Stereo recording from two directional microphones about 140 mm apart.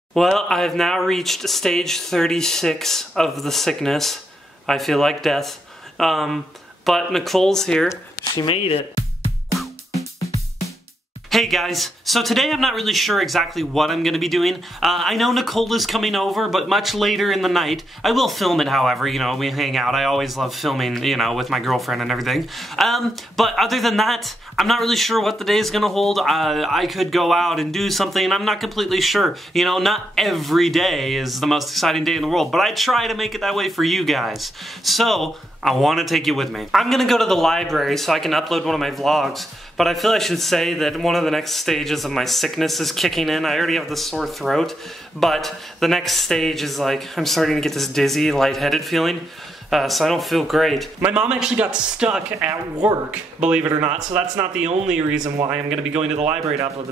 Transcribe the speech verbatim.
Well, I've now reached stage thirty-six of the sickness. I feel like death. Um, but Nicole's here. She made it. Hey guys, so today I'm not really sure exactly what I'm going to be doing. Uh, I know Nicole is coming over, but much later in the night. I will film it, however, you know, we hang out. I always love filming, you know, with my girlfriend and everything. Um, but other than that, I'm not really sure what the day is going to hold. Uh, I could go out and do something. I'm not completely sure. You know, not every day is the most exciting day in the world, but I try to make it that way for you guys. So, I want to take you with me. I'm gonna go to the library so I can upload one of my vlogs, but I feel I should say that one of the next stages of my sickness is kicking in. I already have the sore throat, but the next stage is like, I'm starting to get this dizzy, lightheaded feeling. Uh, so I don't feel great. My mom actually got stuck at work, believe it or not, so that's not the only reason why I'm gonna be going to the library to upload the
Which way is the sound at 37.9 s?
Centre (ahead or behind).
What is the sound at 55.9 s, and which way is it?
Speech, 50° right (ahead or behind).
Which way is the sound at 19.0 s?
Centre (ahead or behind).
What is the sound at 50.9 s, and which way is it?
A man's voice, 10° right (ahead or behind).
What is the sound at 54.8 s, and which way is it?
A man's voice, 5° right (ahead or behind).